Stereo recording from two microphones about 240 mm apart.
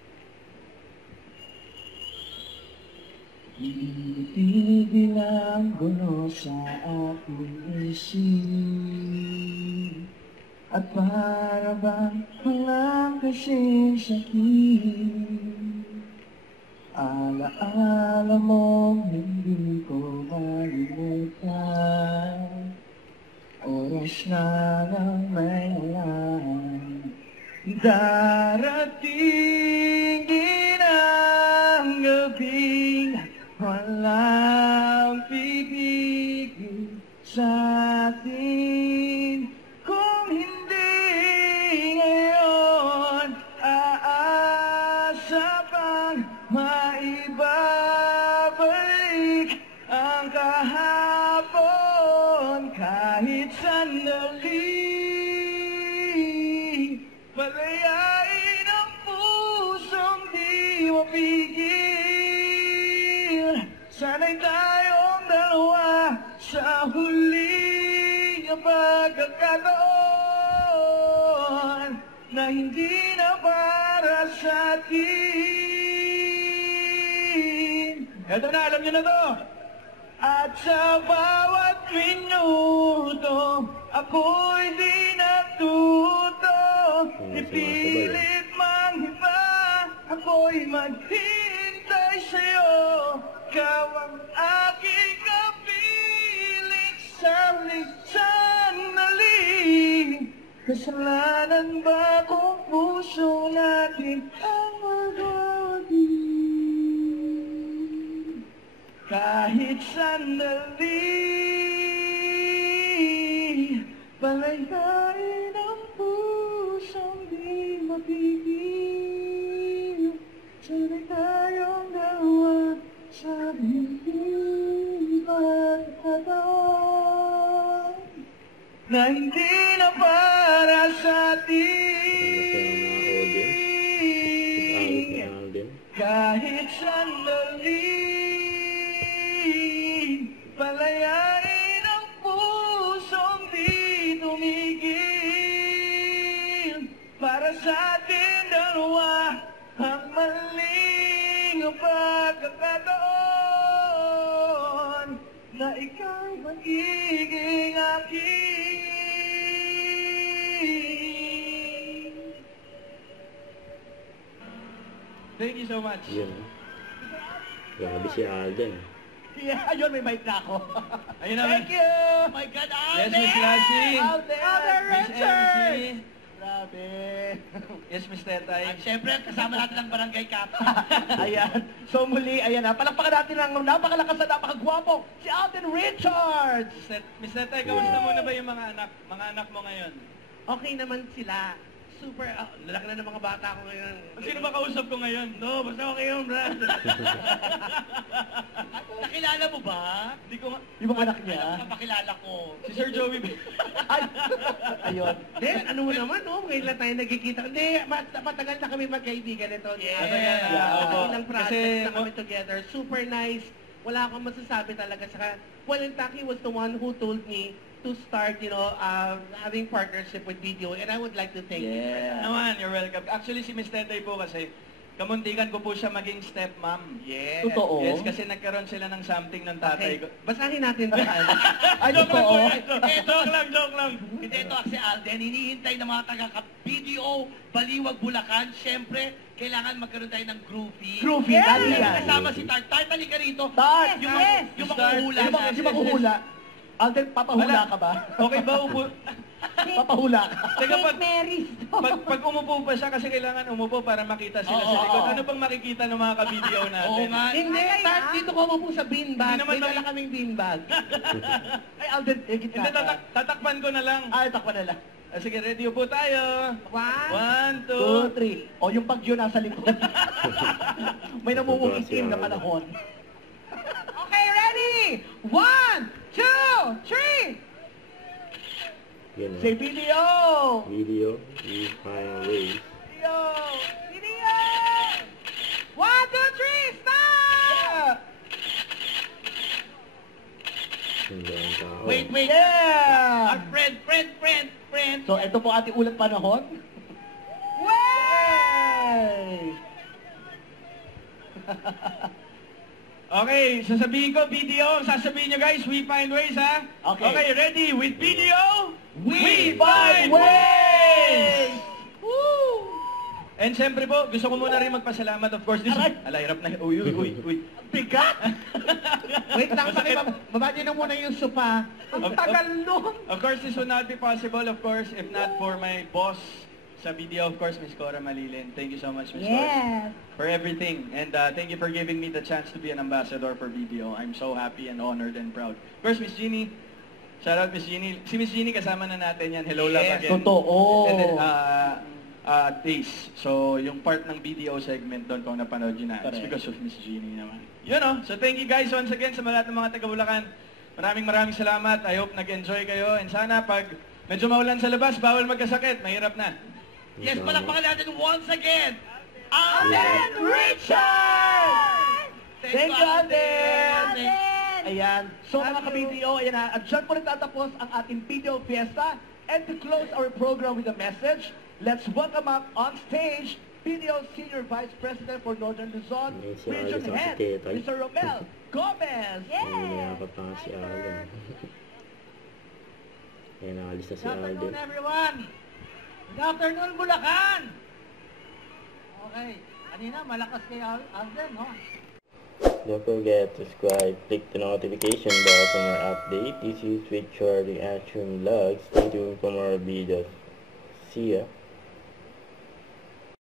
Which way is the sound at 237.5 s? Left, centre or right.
Centre.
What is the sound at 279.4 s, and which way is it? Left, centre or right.
A man's voice, centre.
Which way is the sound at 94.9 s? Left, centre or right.
Centre.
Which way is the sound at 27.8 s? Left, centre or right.
Left.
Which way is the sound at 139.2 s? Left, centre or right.
Centre.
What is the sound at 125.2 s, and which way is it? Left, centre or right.
Female singing, left.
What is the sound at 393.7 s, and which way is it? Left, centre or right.
Speech, centre.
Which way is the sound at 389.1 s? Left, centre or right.
Centre.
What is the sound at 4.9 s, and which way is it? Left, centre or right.
Mantra, left.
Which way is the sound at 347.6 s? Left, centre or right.
Centre.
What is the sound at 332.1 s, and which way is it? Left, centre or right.
A man's voice, centre.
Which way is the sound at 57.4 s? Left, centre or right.
Left.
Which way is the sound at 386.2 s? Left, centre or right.
Left.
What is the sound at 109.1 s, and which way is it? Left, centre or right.
Male singing, left.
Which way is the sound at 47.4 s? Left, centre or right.
Left.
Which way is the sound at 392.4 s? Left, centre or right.
Centre.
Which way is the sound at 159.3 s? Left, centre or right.
Centre.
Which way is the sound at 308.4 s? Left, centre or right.
Left.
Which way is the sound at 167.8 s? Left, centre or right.
Left.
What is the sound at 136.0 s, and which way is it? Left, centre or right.
Male singing, left.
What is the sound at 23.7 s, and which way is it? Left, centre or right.
Mantra, left.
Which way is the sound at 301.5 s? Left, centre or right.
Left.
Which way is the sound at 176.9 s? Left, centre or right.
Centre.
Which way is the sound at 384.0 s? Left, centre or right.
Left.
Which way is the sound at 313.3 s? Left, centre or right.
Centre.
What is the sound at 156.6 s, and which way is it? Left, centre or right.
Music, left.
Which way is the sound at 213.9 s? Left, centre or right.
Left.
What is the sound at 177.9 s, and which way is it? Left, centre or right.
A man's voice, centre.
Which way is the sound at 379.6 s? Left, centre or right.
Left.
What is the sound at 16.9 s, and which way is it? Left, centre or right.
Mantra, left.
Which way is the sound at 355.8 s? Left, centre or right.
Centre.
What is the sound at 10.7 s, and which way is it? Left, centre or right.
Mantra, left.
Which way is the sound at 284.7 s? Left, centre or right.
Centre.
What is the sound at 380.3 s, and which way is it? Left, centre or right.
A woman's voice, centre.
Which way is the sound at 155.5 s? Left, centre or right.
Centre.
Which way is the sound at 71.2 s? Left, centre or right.
Left.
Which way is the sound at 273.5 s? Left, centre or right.
Left.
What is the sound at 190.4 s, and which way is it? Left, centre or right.
Speech, centre.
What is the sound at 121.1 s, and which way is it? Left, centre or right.
Female singing, left.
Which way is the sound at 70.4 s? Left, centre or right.
Left.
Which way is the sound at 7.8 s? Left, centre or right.
Centre.